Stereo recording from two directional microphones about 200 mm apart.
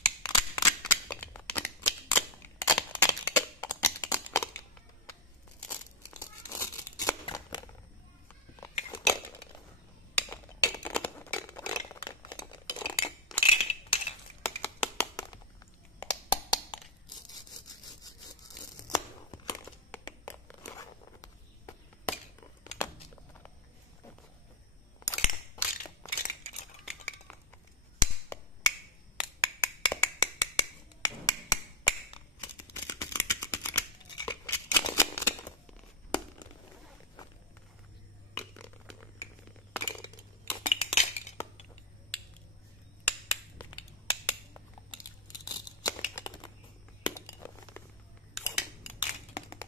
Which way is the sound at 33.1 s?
15° left (ahead or behind).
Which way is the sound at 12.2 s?
20° left (ahead or behind).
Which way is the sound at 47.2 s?
15° left (ahead or behind).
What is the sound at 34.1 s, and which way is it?
Scissors, 15° left (ahead or behind).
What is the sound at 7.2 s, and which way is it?
Scissors, 20° left (ahead or behind).